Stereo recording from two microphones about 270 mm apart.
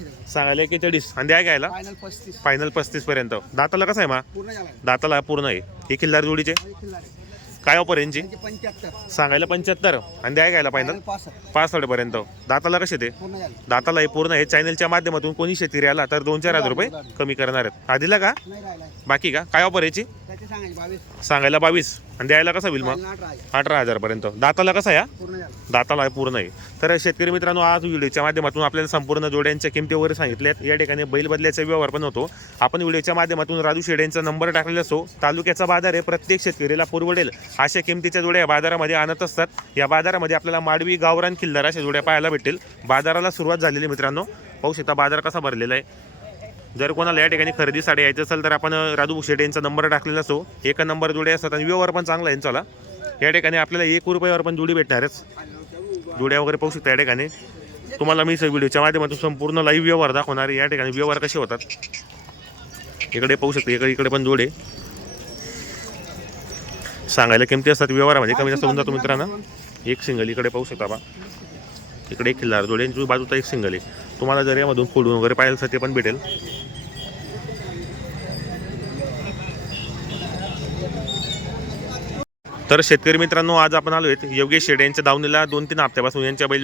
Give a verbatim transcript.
सांगायला एकेचाळीस आणि द्या घ्यायला फायनल पस्तीस पर्यंत. दाताला कसं आहे मा? दाताला पूर्ण आहे. ही खिल्लार जोडीचे काय ऑफर यांची? सांगायला पंच्याहत्तर आणि द्या घ्यायला फायनल पासष्ट पर्यंत. दाताला कसे ते? दाताला हे पूर्ण आहे. चॅनलच्या माध्यमातून कोणी शेतकरी आला तर दोन चार हजार रुपये कमी करणार आहेत. आधीला का बाकी का काय ऑफर याची? सांगायला बावीस आणि द्यायला कसा होईल मग? अठरा हजार पर्यंत. दाताला कसा या? दाताला पूर्ण आहे. तर शेतकरी मित्रांनो, आज व्हिडिओच्या माध्यमातून आपल्याला संपूर्ण जोड्यांच्या किमती वगैरे सांगितल्यात. या ठिकाणी बैल बदल्याचा व्यवहार पण होतो. आपण व्हिडिओच्या माध्यमातून राजू शेड यांचा नंबर टाकलेला असो. तालुक्याचा बाजार आहे, प्रत्येक शेतकरीला पुरवडेल अशा किमतीच्या जोड्या बाजारामध्ये आणत असतात. या बाजारामध्ये आपल्याला माडवी, गावरान, खिल्लार अशा जोड्या पाहायला भेटेल. बाजाराला सुरुवात झालेली मित्रांनो. पाहू शकता बाजार कसा भरलेला आहे. जर कोणाला या ठिकाणी खरेदीसाठी यायचं असेल तर आपण राजू शेड यांचा नंबर टाकलेला असो. एका नंबर जोड्या असतात आणि व्यवहार पण चांगला यांचाला. या ठिकाणी आपल्याला एक रुपयावर पण जोडी भेटणारच. जोड्या वगैरे पाहू शकता. या ठिकाणी तुम्हाला मी व्हिडिओच्या माध्यमातून संपूर्ण लाईव्ह व्यवहार दाखवणार. या ठिकाणी व्यवहार कसे होतात इकडे पाहू शकता. इकडे इकडे पण जोडे सांगायला किमती असतात. व्यवहारामध्ये कमी जास्त होऊन जातो मित्रांनो. एक सिंगल इकडे पाहू शकता बा. इकडे एक खिल्लार जोड्यांची बाजूचा एक सिंगल आहे. तुम्हाला जर यामधून फोडून वगैरे पाहिलं तर ते पण भेटेल. तर शेतकरी मित्रांनो, आज आपण आलो आहेत योगेश शेड यांच्या दावणीला. दोन तीन हप्त्यापासून यांच्या बैल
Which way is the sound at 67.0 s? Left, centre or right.
Centre.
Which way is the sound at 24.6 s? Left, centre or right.
Centre.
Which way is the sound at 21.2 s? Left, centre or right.
Centre.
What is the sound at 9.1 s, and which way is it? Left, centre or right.
Speech, centre.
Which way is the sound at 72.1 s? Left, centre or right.
Centre.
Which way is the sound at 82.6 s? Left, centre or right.
Centre.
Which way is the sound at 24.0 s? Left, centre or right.
Right.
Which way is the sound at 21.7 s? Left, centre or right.
Centre.